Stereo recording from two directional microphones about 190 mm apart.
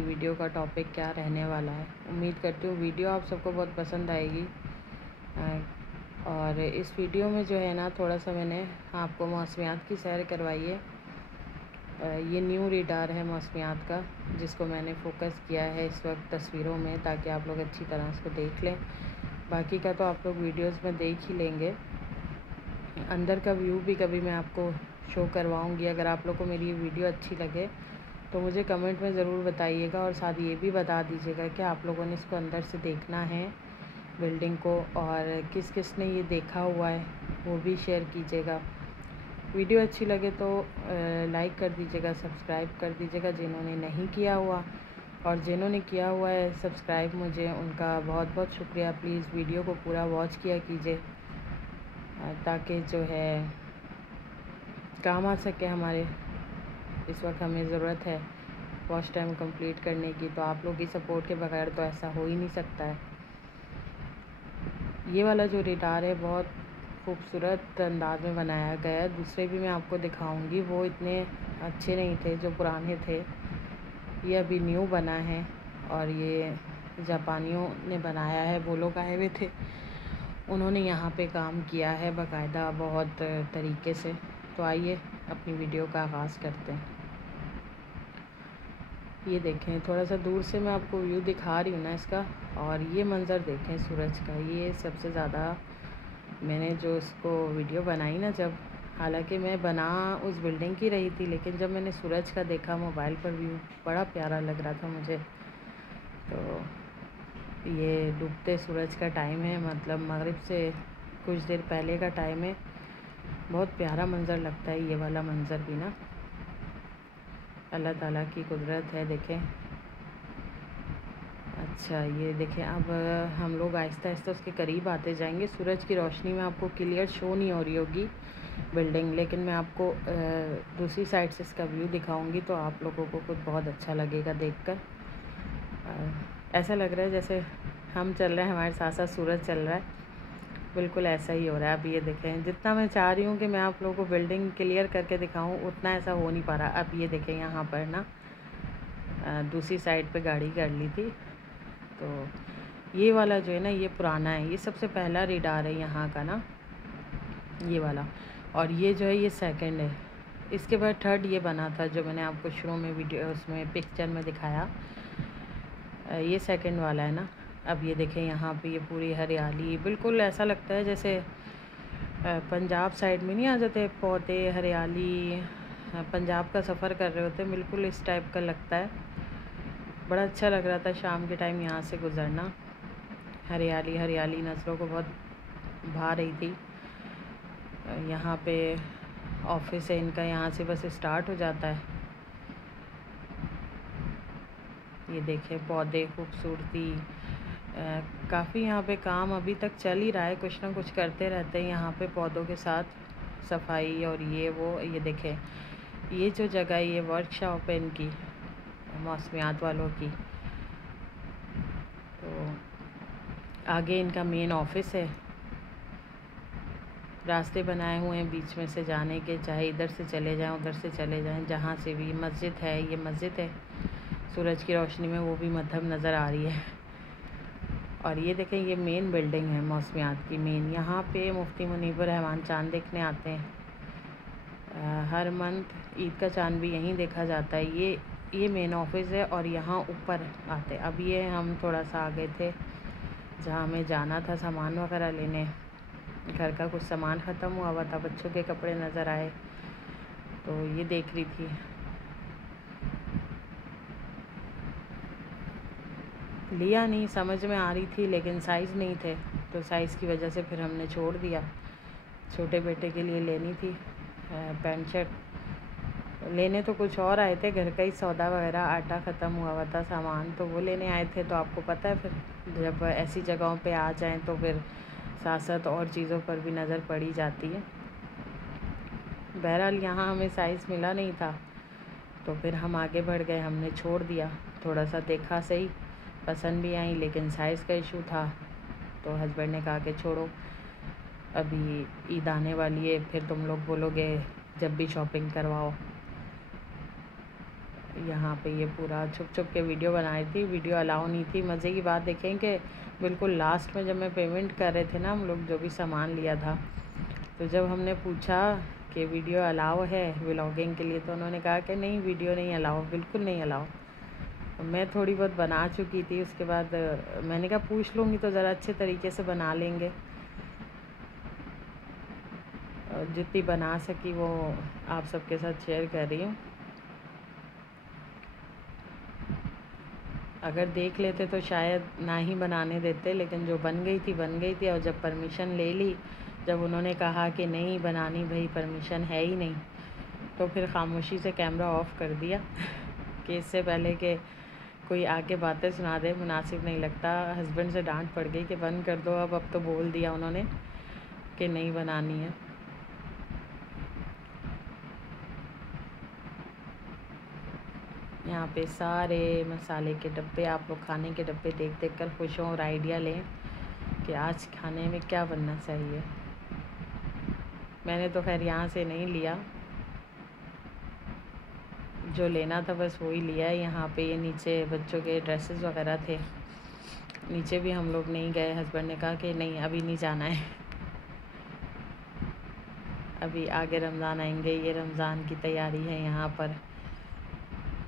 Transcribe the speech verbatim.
Video का topic क्या रहने वाला है। उम्मीद करती हूँ वीडियो आप सबको बहुत पसंद आएगी। और इस वीडियो में जो है ना थोड़ा सा मैंने आपको मौसमियात की सैर करवाई है। ये न्यू रीडार है मौसमियात का, जिसको मैंने फ़ोकस किया है इस वक्त तस्वीरों में, ताकि आप लोग अच्छी तरह इसको देख लें। बाकी का तो आप लोग वीडियोस में देख ही लेंगे। अंदर का व्यू भी कभी मैं आपको शो करवाऊंगी। अगर आप लोग को मेरी ये वीडियो अच्छी लगे तो मुझे कमेंट में ज़रूर बताइएगा, और साथ ये भी बता दीजिएगा कि आप लोगों ने इसको अंदर से देखना है बिल्डिंग को, और किस किस ने ये देखा हुआ है वो भी शेयर कीजिएगा। वीडियो अच्छी लगे तो लाइक कर दीजिएगा, सब्सक्राइब कर दीजिएगा जिन्होंने नहीं किया हुआ, और जिन्होंने किया हुआ है सब्सक्राइब मुझे उनका बहुत बहुत शुक्रिया। प्लीज़ वीडियो को पूरा वॉच किया कीजिए, ताकि जो है काम आ सके हमारे। इस वक्त हमें ज़रूरत है वॉच टाइम कंप्लीट करने की, तो आप लोग की सपोर्ट के बगैर तो ऐसा हो ही नहीं सकता है। ये वाला जो रीडार है बहुत खूबसूरत अंदाज में बनाया गया है। दूसरे भी मैं आपको दिखाऊंगी, वो इतने अच्छे नहीं थे जो पुराने थे। ये अभी न्यू बना है, और ये जापानियों ने बनाया है। वो लोग आए हुए थे, उन्होंने यहाँ पे काम किया है बाकायदा बहुत तरीके से। तो आइए अपनी वीडियो का आगाज़ करते हैं। ये देखें, थोड़ा सा दूर से मैं आपको व्यू दिखा रही हूँ ना इसका, और ये मंज़र देखें सूरज का। ये सबसे ज़्यादा मैंने जो इसको वीडियो बनाई ना, जब हालांकि मैं बना उस बिल्डिंग की रही थी, लेकिन जब मैंने सूरज का देखा मोबाइल पर व्यू, बड़ा प्यारा लग रहा था मुझे। तो ये डूबते सूरज का टाइम है, मतलब मगरिब से कुछ देर पहले का टाइम है। बहुत प्यारा मंज़र लगता है ये वाला मंज़र भी ना। अल्लाह ताला की कुदरत है, देखें। अच्छा ये देखें, अब हम लोग आहिस्ता आहिस्ता उसके करीब आते जाएंगे। सूरज की रोशनी में आपको क्लियर शो नहीं हो रही होगी बिल्डिंग, लेकिन मैं आपको दूसरी साइड से इसका व्यू दिखाऊंगी, तो आप लोगों को कुछ बहुत अच्छा लगेगा देखकर। ऐसा लग रहा है जैसे हम चल रहे हैं, हमारे साथ साथ सूरज चल रहा है। बिल्कुल ऐसा ही हो रहा है। अब ये देखें, जितना मैं चाह रही हूँ कि मैं आप लोगों को बिल्डिंग क्लियर करके दिखाऊँ, उतना ऐसा हो नहीं पा रहा। अब ये देखें, यहाँ पर ना दूसरी साइड पे गाड़ी कर ली थी। तो ये वाला जो है ना, ये पुराना है। ये सबसे पहला रीडार है यहाँ का ना, ये वाला। और ये जो है ये सेकंड है। इसके बाद थर्ड ये बना था, जो मैंने आपको शुरू में वीडियो उसमें पिक्चर में दिखाया। ये सेकंड वाला है ना। अब ये देखें, यहाँ पे ये पूरी हरियाली, बिल्कुल ऐसा लगता है जैसे पंजाब साइड में नहीं आ जाते पौधे, हरियाली, पंजाब का सफ़र कर रहे होते, बिल्कुल इस टाइप का लगता है। बड़ा अच्छा लग रहा था शाम के टाइम यहाँ से गुज़रना। हरियाली हरियाली नज़रों को बहुत भा रही थी। यहाँ पे ऑफिस है इनका, यहाँ से बस स्टार्ट हो जाता है। ये देखें पौधे, खूबसूरती। काफ़ी यहाँ पे काम अभी तक चल ही रहा है, कुछ ना कुछ करते रहते हैं यहाँ पे पौधों के साथ, सफाई और ये वो। ये देखें ये जो जगह है ये वर्कशॉप है इनकी, मौसमियात वालों की। तो आगे इनका मेन ऑफिस है। रास्ते बनाए हुए हैं बीच में से जाने के, चाहे इधर से चले जाएं उधर से चले जाएं, जहाँ से भी। मस्जिद है, ये मस्जिद है, सूरज की रोशनी में वो भी मध्यम नज़र आ रही है। और ये देखें ये मेन बिल्डिंग है मौसमियात की मेन। यहाँ पे मुफ्ती मुनीबुर रहमान चाँद देखने आते हैं। आ, हर मंथ ईद का चाँद भी यहीं देखा जाता है। ये ये मेन ऑफिस है और यहाँ ऊपर आते। अब ये हम थोड़ा सा आगे थे जहाँ हमें जाना था सामान वगैरह लेने। घर का कुछ सामान ख़त्म हुआ हुआ था, बच्चों के कपड़े नज़र आए तो ये देख रही थी। लिया नहीं, समझ में आ रही थी लेकिन साइज़ नहीं थे, तो साइज़ की वजह से फिर हमने छोड़ दिया। छोटे बेटे के लिए लेनी थी पैंट शर्ट। लेने तो कुछ और आए थे, घर का ही सौदा वगैरह, आटा ख़त्म हुआ हुआ था सामान, तो वो लेने आए थे। तो आपको पता है फिर जब ऐसी जगहों पे आ जाएं तो फिर साथ साथ और चीज़ों पर भी नज़र पड़ी जाती है। बहरहाल यहाँ हमें साइज़ मिला नहीं था तो फिर हम आगे बढ़ गए, हमने छोड़ दिया। थोड़ा सा देखा सही, पसंद भी आई लेकिन साइज़ का इशू था, तो हस्बैंड ने कहा कि छोड़ो, अभी ईद आने वाली है, फिर तुम लोग बोलोगे जब भी शॉपिंग करवाओ। यहाँ पे ये पूरा छुप छुप के वीडियो बनाई थी, वीडियो अलाउ नहीं थी। मज़े की बात देखें कि बिल्कुल लास्ट में जब मैं पेमेंट कर रहे थे ना हम लोग जो भी सामान लिया था, तो जब हमने पूछा कि वीडियो अलाउ है व्लॉगिंग के लिए, तो उन्होंने कहा कि नहीं वीडियो नहीं अलाउ, बिल्कुल नहीं अलाउ। मैं थोड़ी बहुत बना चुकी थी, उसके बाद मैंने कहा पूछ लूँगी तो ज़रा अच्छे तरीके से बना लेंगे। जितनी बना सकी वो आप सबके साथ शेयर कर रही हूँ। अगर देख लेते तो शायद ना ही बनाने देते, लेकिन जो बन गई थी बन गई थी। और जब परमिशन ले ली, जब उन्होंने कहा कि नहीं बनानी भाई, परमिशन है ही नहीं, तो फिर खामोशी से कैमरा ऑफ़ कर दिया कि इससे पहले कि कोई आके बातें सुना दे, मुनासिब नहीं लगता। हस्बैंड से डांट पड़ गई कि बंद कर दो अब अब तो बोल दिया उन्होंने कि नहीं बनानी है। यहाँ पे सारे मसाले के डब्बे, आप लोग खाने के डब्बे देख देख कर खुश हों और आइडिया लें कि आज खाने में क्या बनना चाहिए। मैंने तो खैर यहाँ से नहीं लिया, जो लेना था बस वही लिया है। यहाँ पे ये नीचे बच्चों के ड्रेसेस वगैरह थे, नीचे भी हम लोग नहीं गए। हस्बैंड ने कहा कि नहीं अभी नहीं जाना है, अभी आगे रमज़ान आएंगे, ये रमज़ान की तैयारी है यहाँ पर।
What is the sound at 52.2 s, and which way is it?
Speech, 15° left (ahead or behind).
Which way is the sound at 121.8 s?
15° left (ahead or behind).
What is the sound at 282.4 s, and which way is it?
A woman's voice, 10° left (ahead or behind).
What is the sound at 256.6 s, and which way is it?
Speech, 10° left (ahead or behind).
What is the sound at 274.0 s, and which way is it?
A woman's voice, 10° left (ahead or behind).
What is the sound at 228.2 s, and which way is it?
Speech, 10° left (ahead or behind).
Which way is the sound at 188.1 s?
10° left (ahead or behind).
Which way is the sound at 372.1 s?
5° left (ahead or behind).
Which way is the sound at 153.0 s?
10° left (ahead or behind).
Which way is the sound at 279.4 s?
10° left (ahead or behind).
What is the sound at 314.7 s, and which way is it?
Speech, 10° left (ahead or behind).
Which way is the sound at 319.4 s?
10° left (ahead or behind).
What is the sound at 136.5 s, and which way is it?
Speech, 15° left (ahead or behind).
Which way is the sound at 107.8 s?
10° left (ahead or behind).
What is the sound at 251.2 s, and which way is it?
Speech, 10° left (ahead or behind).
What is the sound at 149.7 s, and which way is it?
A woman's voice, 10° left (ahead or behind).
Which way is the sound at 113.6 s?
15° left (ahead or behind).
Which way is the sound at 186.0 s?
10° left (ahead or behind).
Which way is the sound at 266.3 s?
10° left (ahead or behind).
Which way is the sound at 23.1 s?
15° left (ahead or behind).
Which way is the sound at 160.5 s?
5° left (ahead or behind).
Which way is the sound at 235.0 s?
10° left (ahead or behind).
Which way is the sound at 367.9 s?
5° left (ahead or behind).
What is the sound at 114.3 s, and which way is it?
Speech, 15° left (ahead or behind).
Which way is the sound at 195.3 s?
5° left (ahead or behind).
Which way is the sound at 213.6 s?
5° left (ahead or behind).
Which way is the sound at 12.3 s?
15° left (ahead or behind).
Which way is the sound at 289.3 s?
10° left (ahead or behind).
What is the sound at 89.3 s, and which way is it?
Speech, 15° left (ahead or behind).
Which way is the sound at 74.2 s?
15° left (ahead or behind).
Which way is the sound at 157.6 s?
10° left (ahead or behind).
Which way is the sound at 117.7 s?
15° left (ahead or behind).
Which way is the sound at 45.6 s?
15° left (ahead or behind).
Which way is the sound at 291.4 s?
10° left (ahead or behind).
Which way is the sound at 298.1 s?
10° left (ahead or behind).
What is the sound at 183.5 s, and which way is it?
Speech, 10° left (ahead or behind).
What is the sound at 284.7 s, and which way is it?
A woman's voice, 10° left (ahead or behind).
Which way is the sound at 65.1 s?
15° left (ahead or behind).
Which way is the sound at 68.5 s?
15° left (ahead or behind).